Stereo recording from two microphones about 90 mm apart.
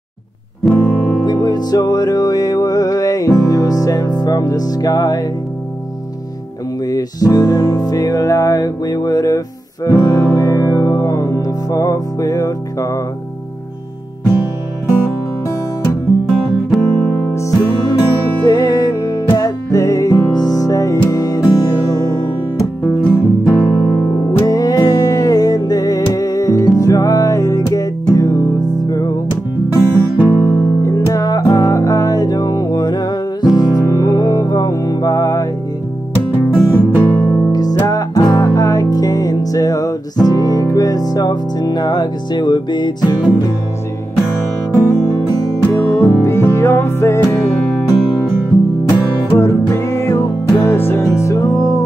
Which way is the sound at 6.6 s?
45° left (ahead or behind).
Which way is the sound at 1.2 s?
50° left (ahead or behind).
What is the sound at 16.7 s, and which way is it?
Music, centre (ahead or behind).